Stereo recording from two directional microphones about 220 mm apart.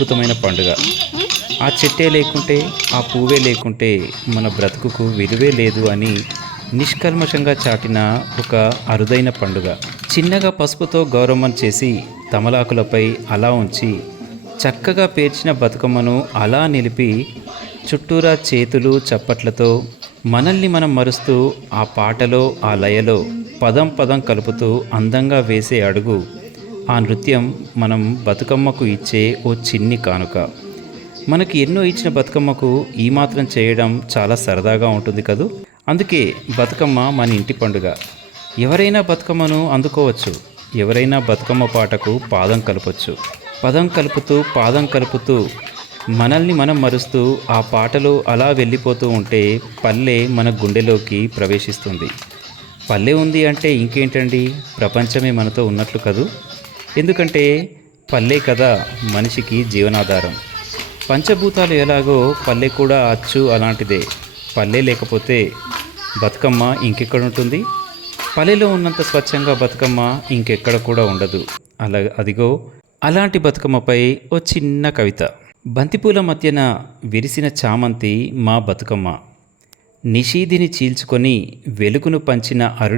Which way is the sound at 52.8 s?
45° right (ahead or behind).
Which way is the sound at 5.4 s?
50° right (ahead or behind).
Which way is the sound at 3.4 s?
45° right (ahead or behind).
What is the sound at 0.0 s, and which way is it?
A man's voice, 45° right (ahead or behind).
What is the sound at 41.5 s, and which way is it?
Speech, 45° right (ahead or behind).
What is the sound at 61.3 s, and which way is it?
Speech, 45° right (ahead or behind).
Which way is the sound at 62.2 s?
45° right (ahead or behind).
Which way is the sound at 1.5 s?
45° right (ahead or behind).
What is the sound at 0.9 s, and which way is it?
Speech, 25° left (ahead or behind).